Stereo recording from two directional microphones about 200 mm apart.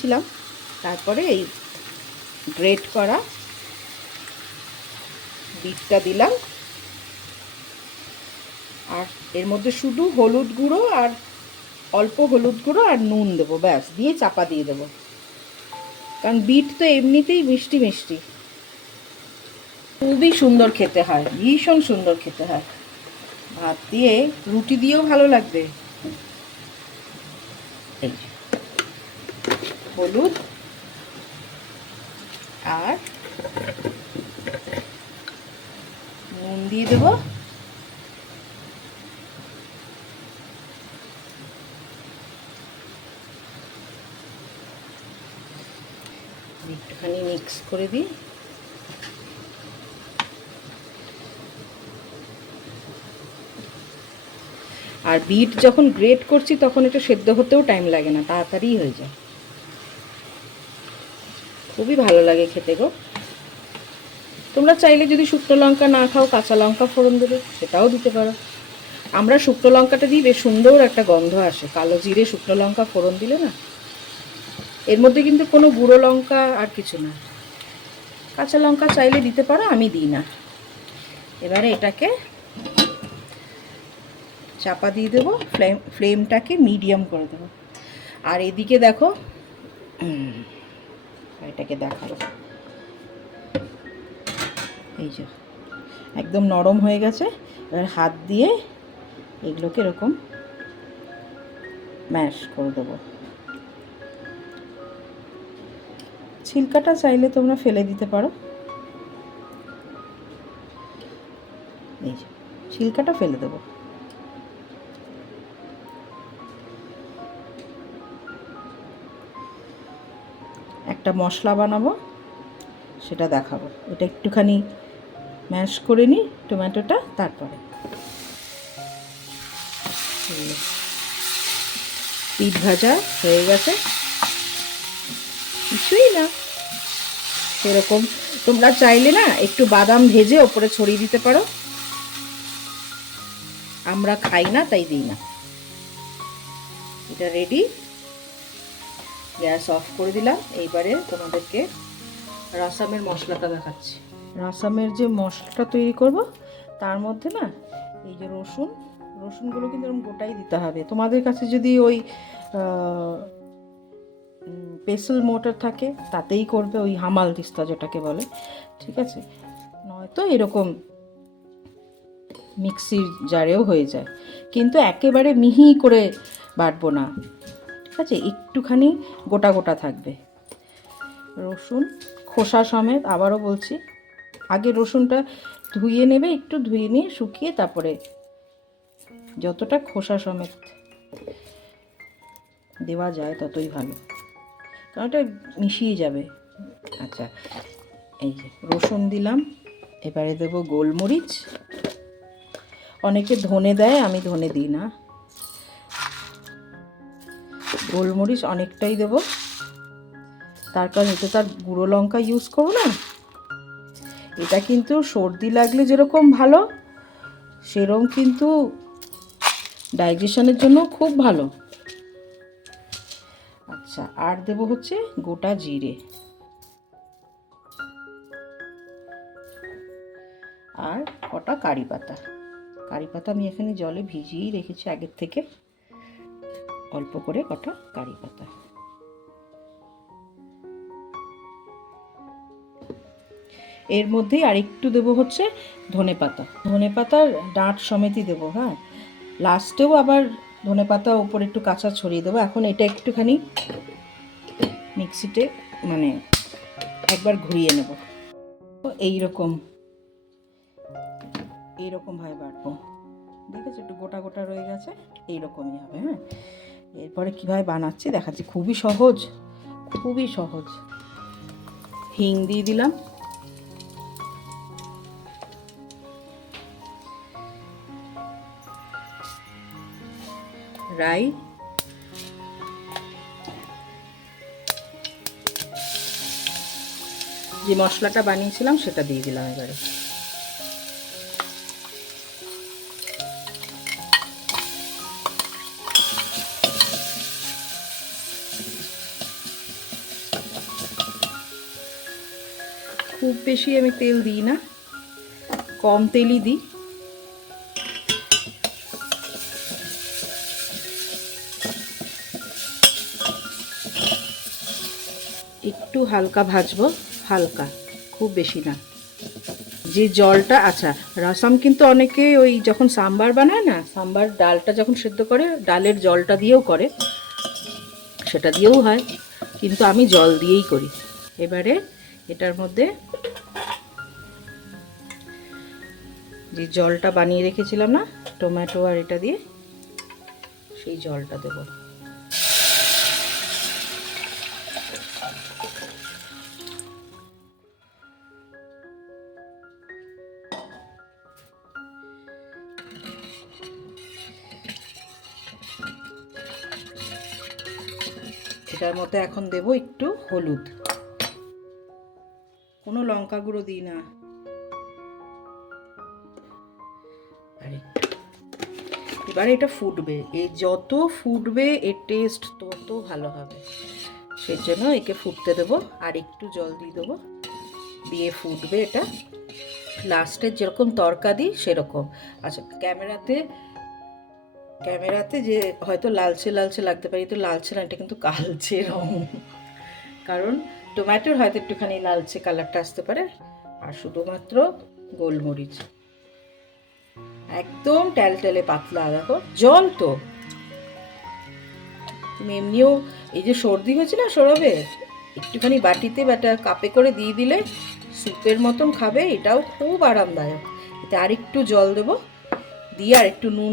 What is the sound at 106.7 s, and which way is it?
Speech, 30° left (ahead or behind).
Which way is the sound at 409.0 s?
45° left (ahead or behind).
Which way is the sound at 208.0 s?
20° left (ahead or behind).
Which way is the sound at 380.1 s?
45° left (ahead or behind).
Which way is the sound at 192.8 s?
25° left (ahead or behind).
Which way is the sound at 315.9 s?
55° left (ahead or behind).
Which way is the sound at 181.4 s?
20° left (ahead or behind).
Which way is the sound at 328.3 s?
55° left (ahead or behind).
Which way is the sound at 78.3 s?
45° left (ahead or behind).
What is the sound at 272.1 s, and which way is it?
Speech, 50° left (ahead or behind).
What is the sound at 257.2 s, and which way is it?
Speech, 35° left (ahead or behind).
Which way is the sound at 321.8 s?
60° left (ahead or behind).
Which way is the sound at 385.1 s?
50° left (ahead or behind).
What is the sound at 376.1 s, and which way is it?
Speech, 50° left (ahead or behind).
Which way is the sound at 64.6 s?
40° left (ahead or behind).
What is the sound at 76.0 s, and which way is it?
Speech, 45° left (ahead or behind).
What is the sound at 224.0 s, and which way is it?
Music, 25° left (ahead or behind).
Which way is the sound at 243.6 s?
30° left (ahead or behind).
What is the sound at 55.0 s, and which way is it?
Speech, 45° left (ahead or behind).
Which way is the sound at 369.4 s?
60° left (ahead or behind).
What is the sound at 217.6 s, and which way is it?
Speech, 15° left (ahead or behind).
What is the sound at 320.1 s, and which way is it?
Speech, 55° left (ahead or behind).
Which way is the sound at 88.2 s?
50° left (ahead or behind).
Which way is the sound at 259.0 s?
30° left (ahead or behind).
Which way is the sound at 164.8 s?
25° left (ahead or behind).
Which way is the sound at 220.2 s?
30° left (ahead or behind).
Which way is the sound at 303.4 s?
55° left (ahead or behind).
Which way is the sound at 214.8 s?
20° left (ahead or behind).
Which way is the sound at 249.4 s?
30° left (ahead or behind).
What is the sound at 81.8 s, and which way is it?
Speech, 50° left (ahead or behind).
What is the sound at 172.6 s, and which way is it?
Speech, 25° left (ahead or behind).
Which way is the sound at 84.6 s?
50° left (ahead or behind).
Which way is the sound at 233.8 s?
35° left (ahead or behind).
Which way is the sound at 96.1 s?
35° left (ahead or behind).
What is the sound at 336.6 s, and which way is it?
Speech, 60° left (ahead or behind).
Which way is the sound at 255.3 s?
35° left (ahead or behind).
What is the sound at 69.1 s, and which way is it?
Speech, 45° left (ahead or behind).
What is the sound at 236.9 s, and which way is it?
Speech, 35° left (ahead or behind).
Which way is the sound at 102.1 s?
30° left (ahead or behind).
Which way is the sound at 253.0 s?
30° left (ahead or behind).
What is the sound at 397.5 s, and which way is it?
Speech, 50° left (ahead or behind).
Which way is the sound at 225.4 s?
25° left (ahead or behind).